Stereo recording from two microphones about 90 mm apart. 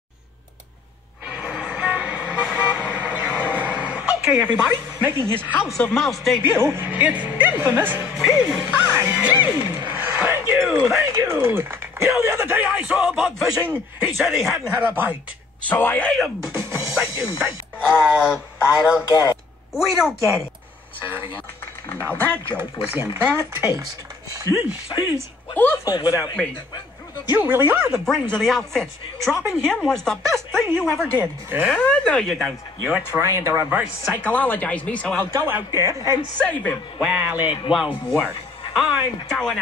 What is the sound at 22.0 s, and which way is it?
Speech, 20° left (ahead or behind).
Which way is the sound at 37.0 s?
20° right (ahead or behind).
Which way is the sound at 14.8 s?
20° right (ahead or behind).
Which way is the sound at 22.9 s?
25° right (ahead or behind).